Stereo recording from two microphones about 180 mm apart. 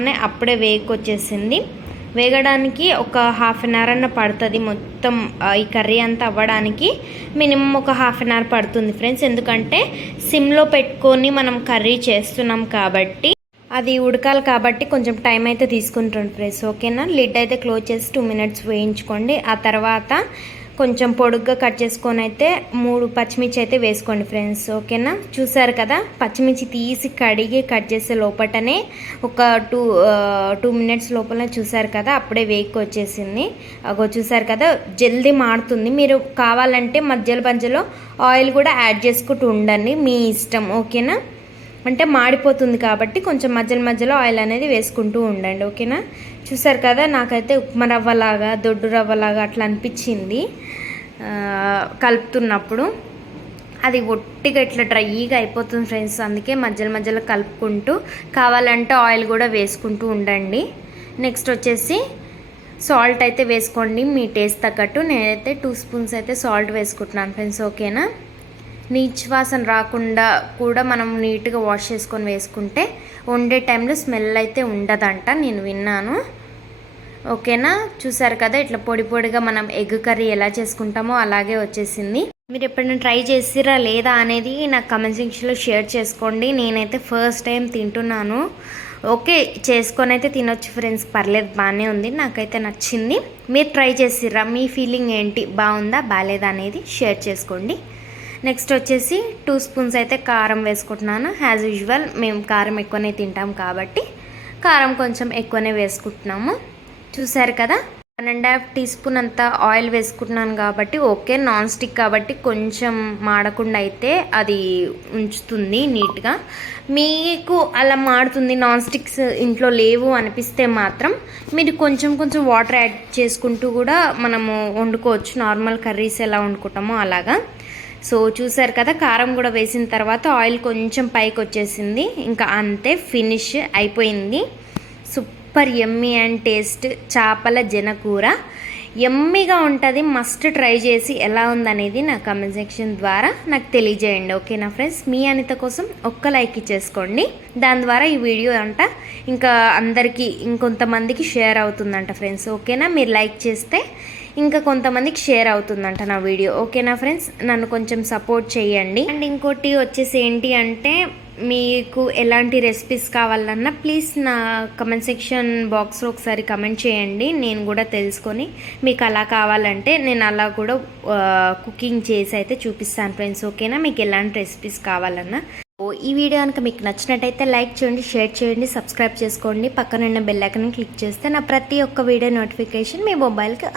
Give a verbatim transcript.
అప్పుడే వేగొచ్చేసింది. వేగడానికి ఒక half an hour అన్న పడుతుంది. మొత్తం ఈ కర్రీ అంతా అవ్వడానికి మినిమం ఒక హాఫ్ అన్ అవర్ పడుతుంది ఫ్రెండ్స్. ఎందుకంటే సిమ్లో పెట్టుకొని మనం కర్రీ చేస్తున్నాం కాబట్టి అది ఉడకాలి కాబట్టి కొంచెం టైం అయితే తీసుకుంటుంది ఫ్రెండ్స్. ఓకేనా, లిడ్ అయితే క్లోజ్ చేసి టూ మినిట్స్ వేయించుకోండి. ఆ తర్వాత కొంచెం పొడుగ్గా కట్ చేసుకొని అయితే మూడు పచ్చిమిర్చి అయితే వేసుకోండి ఫ్రెండ్స్. ఓకేనా, చూసారు కదా, పచ్చిమిర్చి తీసి కడిగి కట్ చేసే లోపటనే ఒక టూ టూ మినిట్స్ లోపల చూసారు కదా అప్పుడే వేగి వచ్చేసింది. అగో చూసారు కదా, జల్దీ మాడుతుంది. మీరు కావాలంటే మధ్యలో మధ్యలో ఆయిల్ కూడా యాడ్ చేసుకుంటూ ఉండండి, మీ ఇష్టం. ఓకేనా, అంటే మాడిపోతుంది కాబట్టి కొంచెం మధ్యలో మధ్యలో ఆయిల్ అనేది వేసుకుంటూ ఉండండి. ఓకేనా, చూసారు కదా, నాకైతే ఉప్మా రవ్వలాగా దొడ్డు రవ్వలాగా అట్లా అనిపించింది కలుపుతున్నప్పుడు. అది ఒట్టిగా ఇట్లా డ్రైగా అయిపోతుంది ఫ్రెండ్స్. అందుకే మధ్యలో మధ్యలో కలుపుకుంటూ కావాలంటే ఆయిల్ కూడా వేసుకుంటూ ఉండండి. నెక్స్ట్ వచ్చేసి సాల్ట్ అయితే వేసుకోండి మీ టేస్ట్ తగ్గట్టు. నేనైతే టూ స్పూన్స్ అయితే సాల్ట్ వేసుకుంటున్నాను ఫ్రెండ్స్. ఓకేనా, నీచు వాసన రాకుండా కూడా మనం నీట్గా వాష్ చేసుకొని వేసుకుంటే వండే టైంలో స్మెల్ అయితే ఉండదంట, నేను విన్నాను. ఓకేనా, చూసారు కదా, ఇట్లా పొడి పొడిగా మనం ఎగ్ కర్రీ ఎలా చేసుకుంటామో అలాగే వచ్చేసింది. మీరు ఎప్పుడైనా ట్రై చేసిరా లేదా అనేది నాకు కామెంట్ సెక్షన్లో షేర్ చేసుకోండి. నేనైతే ఫస్ట్ టైం తింటున్నాను. ఓకే, చేసుకొని అయితే తినొచ్చు ఫ్రెండ్స్, పర్లేదు, బాగానే ఉంది, నాకైతే నచ్చింది. మీరు ట్రై చేసిరా, మీ ఫీలింగ్ ఏంటి, బాగుందా బాగాలేదా అనేది షేర్ చేసుకోండి. నెక్స్ట్ వచ్చేసి టూ స్పూన్స్ అయితే కారం వేసుకుంటున్నాను. యాజ్ యూజువల్ మేము కారం ఎక్కువనే తింటాం కాబట్టి కారం కొంచెం ఎక్కువనే వేసుకుంటున్నాము. చూసారు కదా, one and half tea spoon అంతా ఆయిల్ వేసుకుంటున్నాను కాబట్టి ఓకే, నాన్ స్టిక్ కాబట్టి కొంచెం మాడకుండా అయితే అది ఉంచుతుంది నీట్గా. మీకు అలా మాడుతుంది, నాన్ స్టిక్స్ ఇంట్లో లేవు అనిపిస్తే మాత్రం మీరు కొంచెం కొంచెం వాటర్ యాడ్ చేసుకుంటూ కూడా మనము వండుకోవచ్చు, నార్మల్ కర్రీస్ ఎలా వండుకుంటామో అలాగా. సో చూసారు కదా, కారం కూడా వేసిన తర్వాత ఆయిల్ కొంచెం పైకి వచ్చేసింది. ఇంకా అంతే, ఫినిష్ అయిపోయింది. సూపర్ యమ్మీ అండ్ టేస్ట్ చేపల జనకూర యమ్మీగా ఉంటుంది. మస్ట్ ట్రై చేసి ఎలా ఉందనేది నా కామెంట్ సెక్షన్ ద్వారా నాకు తెలియజేయండి. ఓకేనా ఫ్రెండ్స్, మీ అనిత కోసం ఒక్క లైక్ ఇచ్చేసుకోండి. దాని ద్వారా ఈ వీడియో అంట ఇంకా అందరికీ ఇంకొంతమందికి షేర్ అవుతుందంట ఫ్రెండ్స్. ఓకేనా, మీరు లైక్ చేస్తే ఇంకా కొంతమందికి షేర్ అవుతుందంట నా వీడియో. ఓకేనా ఫ్రెండ్స్, నన్ను కొంచెం సపోర్ట్ చేయండి. అండ్ ఇంకోటి వచ్చేసి ఏంటి అంటే, మీకు ఎలాంటి రెసిపీస్ కావాలన్నా ప్లీజ్ నా కమెంట్ సెక్షన్ బాక్స్లో ఒకసారి కమెంట్ చేయండి. నేను కూడా తెలుసుకొని మీకు అలా కావాలంటే నేను అలా కూడా కుకింగ్ చేసి అయితే చూపిస్తాను ఫ్రెండ్స్. ఓకేనా, మీకు ఎలాంటి రెసిపీస్ కావాలన్నా. ఈ వీడియో కనుక మీకు నచ్చినట్టయితే లైక్ చేయండి, షేర్ చేయండి, సబ్స్క్రైబ్ చేసుకోండి. పక్కనున్న బెల్ ఐకాన్ క్లిక్ చేస్తే నా ప్రతి ఒక్క వీడియో నోటిఫికేషన్ మీ మొబైల్కి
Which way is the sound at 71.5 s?
15° right (ahead or behind).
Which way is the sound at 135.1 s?
Centre (ahead or behind).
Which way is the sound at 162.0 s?
35° right (ahead or behind).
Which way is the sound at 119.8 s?
Centre (ahead or behind).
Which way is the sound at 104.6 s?
5° right (ahead or behind).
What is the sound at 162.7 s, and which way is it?
A woman's voice, centre (ahead or behind).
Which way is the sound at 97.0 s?
10° right (ahead or behind).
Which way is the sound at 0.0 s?
5° left (ahead or behind).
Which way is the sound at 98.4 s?
Centre (ahead or behind).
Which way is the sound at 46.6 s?
5° left (ahead or behind).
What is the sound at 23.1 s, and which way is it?
A woman's voice, 5° left (ahead or behind).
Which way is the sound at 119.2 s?
20° left (ahead or behind).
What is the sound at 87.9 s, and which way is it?
A woman's voice, 5° right (ahead or behind).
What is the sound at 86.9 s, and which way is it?
A woman's voice, 20° right (ahead or behind).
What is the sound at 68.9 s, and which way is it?
A woman's voice, centre (ahead or behind).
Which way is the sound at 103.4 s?
15° right (ahead or behind).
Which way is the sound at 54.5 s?
Centre (ahead or behind).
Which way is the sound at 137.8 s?
Centre (ahead or behind).